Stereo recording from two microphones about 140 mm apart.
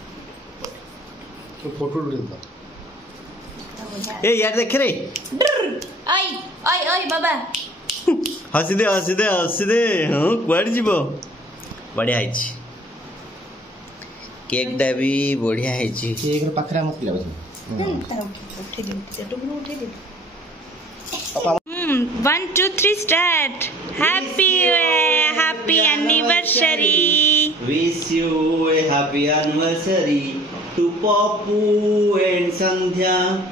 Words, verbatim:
तो फोटो लेता ए यार देख रे आई आई आई बाबा हसी दे हसी दे हसी दे हां कुआड जीवो बढ़िया है छी केक दा भी बढ़िया है छी केक रे पाखरे हम पिला उठे दे टुकड़ो उठे दे one two three start happy happy anniversary wish you a happy anniversary to Papu and Sandhya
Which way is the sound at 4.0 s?
15° left (ahead or behind).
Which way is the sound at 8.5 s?
10° left (ahead or behind).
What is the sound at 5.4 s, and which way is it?
A woman's voice, 30° right (ahead or behind).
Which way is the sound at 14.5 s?
10° left (ahead or behind).